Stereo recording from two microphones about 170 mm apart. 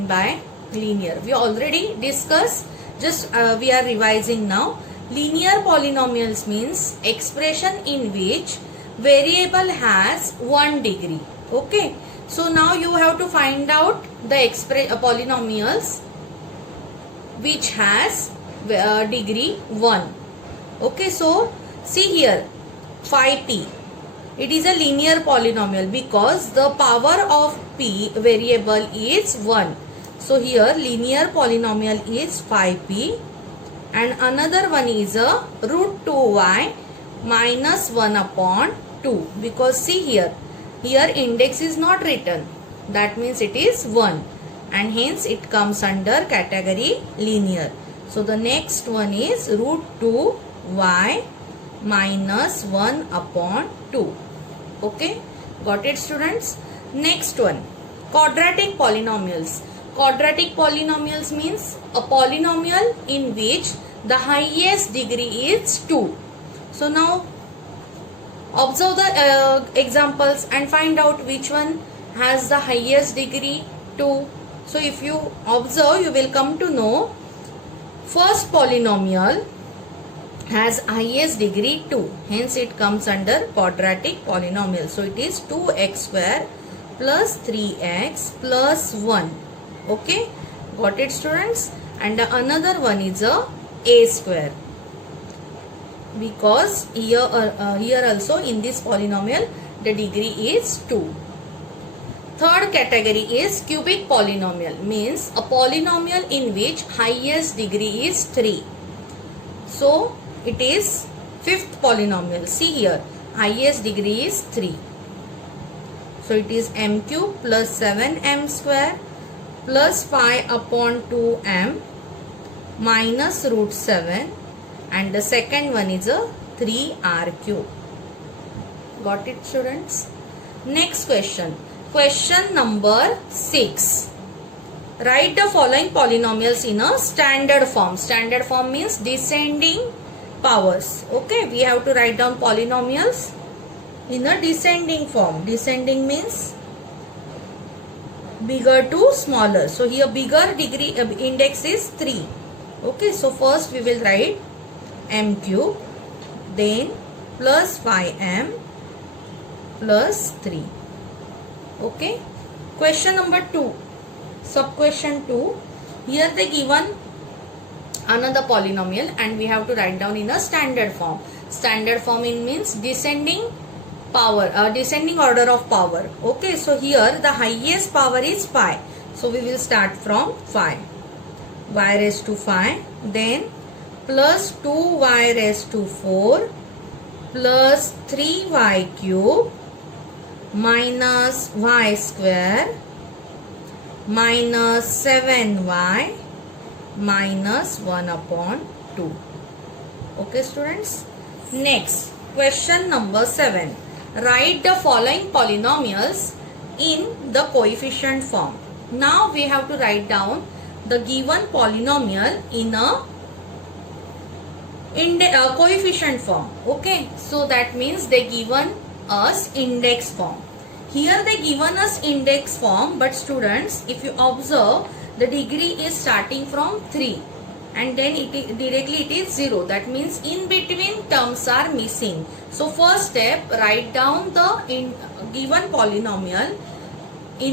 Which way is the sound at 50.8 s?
60° left (ahead or behind).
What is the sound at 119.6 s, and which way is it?
A woman's voice, 65° left (ahead or behind).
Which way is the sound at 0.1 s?
60° left (ahead or behind).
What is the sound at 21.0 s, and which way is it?
A woman's voice, 65° left (ahead or behind).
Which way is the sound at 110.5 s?
60° left (ahead or behind).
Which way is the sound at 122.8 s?
65° left (ahead or behind).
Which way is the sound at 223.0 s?
70° left (ahead or behind).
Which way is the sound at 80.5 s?
60° left (ahead or behind).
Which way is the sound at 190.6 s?
65° left (ahead or behind).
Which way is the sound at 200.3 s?
65° left (ahead or behind).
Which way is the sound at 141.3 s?
65° left (ahead or behind).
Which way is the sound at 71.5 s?
60° left (ahead or behind).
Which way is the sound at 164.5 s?
70° left (ahead or behind).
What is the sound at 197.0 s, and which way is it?
A woman's voice, 70° left (ahead or behind).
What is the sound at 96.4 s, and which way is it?
A woman's voice, 65° left (ahead or behind).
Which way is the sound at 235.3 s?
90° left.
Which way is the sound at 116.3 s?
65° left (ahead or behind).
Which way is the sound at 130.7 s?
60° left (ahead or behind).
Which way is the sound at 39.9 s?
65° left (ahead or behind).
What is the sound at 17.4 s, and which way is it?
A woman's voice, 60° left (ahead or behind).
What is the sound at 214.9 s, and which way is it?
A woman's voice, 70° left (ahead or behind).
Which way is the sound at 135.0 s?
65° left (ahead or behind).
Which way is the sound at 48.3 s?
60° left (ahead or behind).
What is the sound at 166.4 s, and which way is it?
A woman's voice, 65° left (ahead or behind).